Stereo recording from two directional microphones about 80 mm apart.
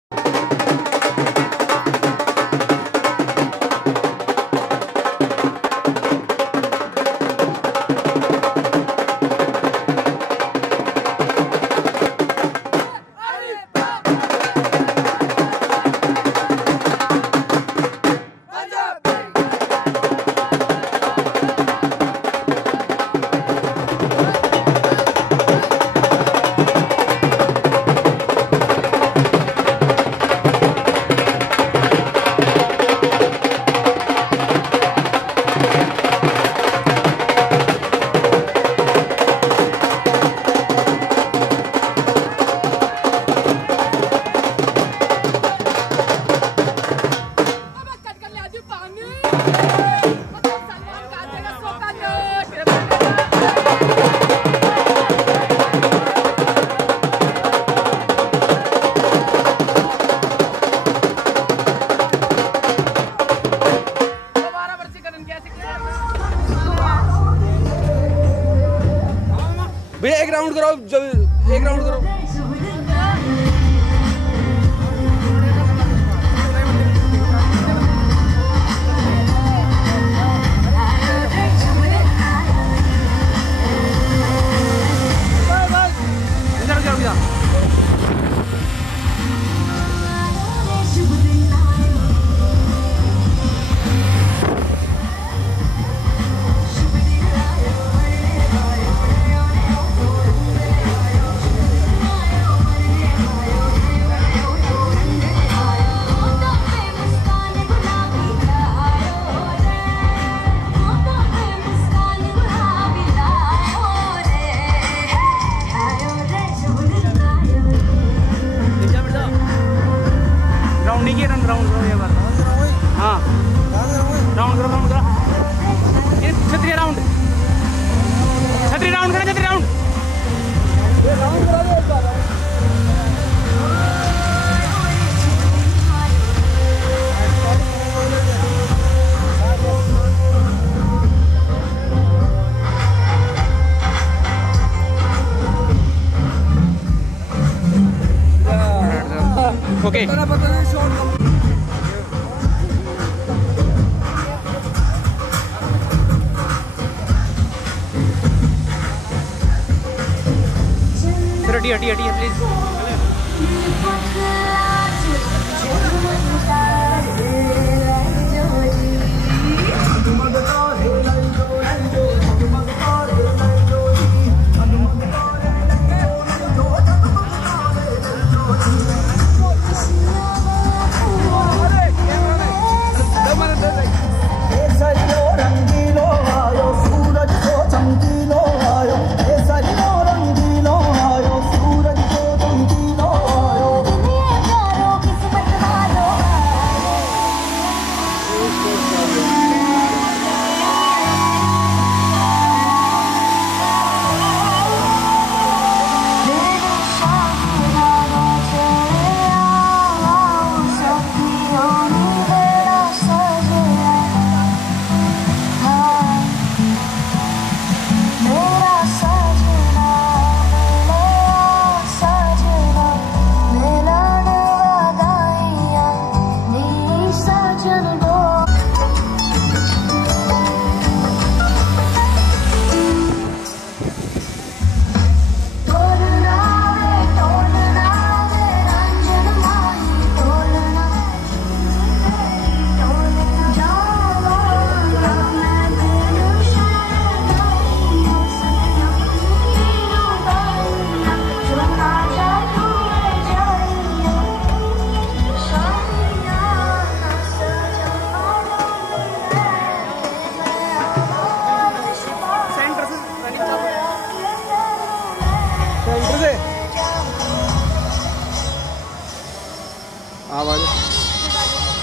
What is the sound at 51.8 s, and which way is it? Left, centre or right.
Music, right.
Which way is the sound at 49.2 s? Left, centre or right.
Right.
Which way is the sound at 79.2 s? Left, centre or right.
Centre.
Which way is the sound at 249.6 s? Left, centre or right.
Left.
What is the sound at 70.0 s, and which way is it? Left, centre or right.
Speech, centre.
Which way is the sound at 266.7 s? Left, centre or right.
Left.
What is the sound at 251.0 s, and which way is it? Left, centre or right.
Music, centre.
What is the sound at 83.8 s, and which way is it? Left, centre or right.
Music, centre.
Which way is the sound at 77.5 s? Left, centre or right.
Centre.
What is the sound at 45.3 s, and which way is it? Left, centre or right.
Music, right.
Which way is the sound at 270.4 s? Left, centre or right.
Left.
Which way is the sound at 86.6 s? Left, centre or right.
Centre.